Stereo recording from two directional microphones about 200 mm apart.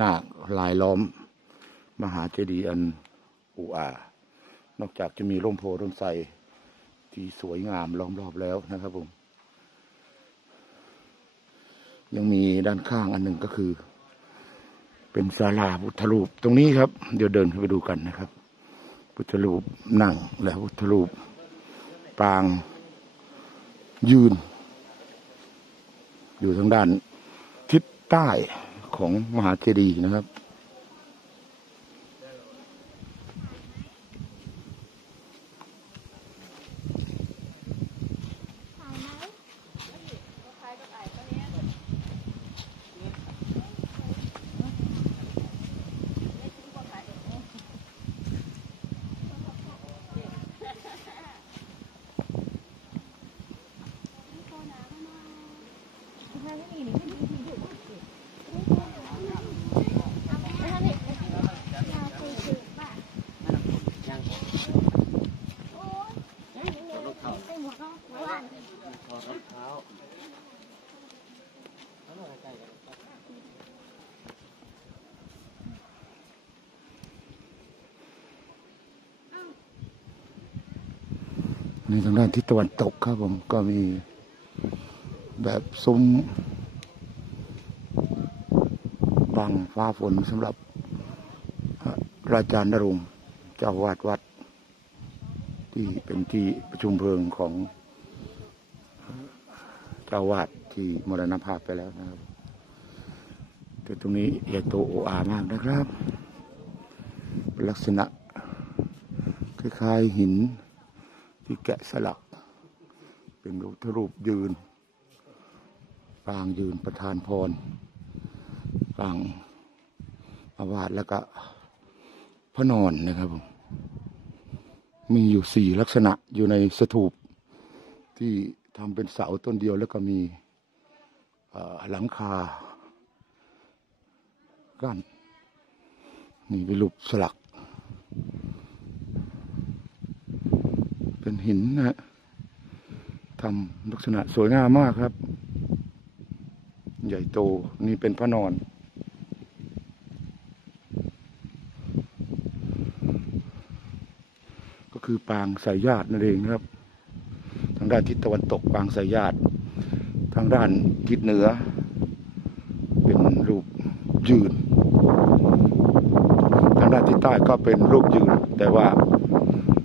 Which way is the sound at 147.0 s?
Centre (ahead or behind).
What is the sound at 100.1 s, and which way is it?
Speech, 10° right (ahead or behind).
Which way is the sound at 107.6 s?
15° right (ahead or behind).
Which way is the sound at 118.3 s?
20° right (ahead or behind).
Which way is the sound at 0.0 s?
25° right (ahead or behind).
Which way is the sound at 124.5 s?
25° right (ahead or behind).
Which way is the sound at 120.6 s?
20° right (ahead or behind).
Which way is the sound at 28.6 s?
Centre (ahead or behind).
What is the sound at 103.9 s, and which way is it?
Speech, 10° right (ahead or behind).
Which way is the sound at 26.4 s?
25° right (ahead or behind).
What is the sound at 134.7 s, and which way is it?
Speech, 25° right (ahead or behind).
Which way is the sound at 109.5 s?
15° right (ahead or behind).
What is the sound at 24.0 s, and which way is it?
Speech, 20° right (ahead or behind).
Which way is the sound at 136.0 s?
30° right (ahead or behind).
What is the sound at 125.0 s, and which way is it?
Speech, 30° right (ahead or behind).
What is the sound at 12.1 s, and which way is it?
Speech, 20° right (ahead or behind).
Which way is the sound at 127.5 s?
15° right (ahead or behind).